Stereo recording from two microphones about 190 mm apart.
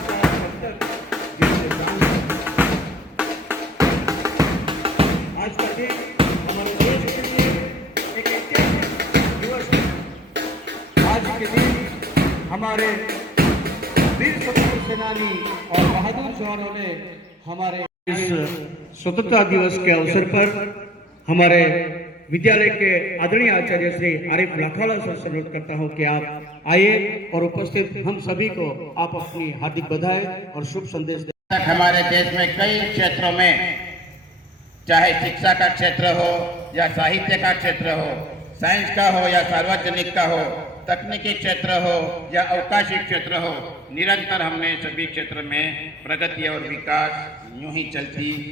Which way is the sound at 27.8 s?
25° left (ahead or behind).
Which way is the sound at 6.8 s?
45° right (ahead or behind).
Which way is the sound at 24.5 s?
35° left (ahead or behind).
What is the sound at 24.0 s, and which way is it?
A man's voice, 60° left (ahead or behind).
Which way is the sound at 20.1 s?
40° left (ahead or behind).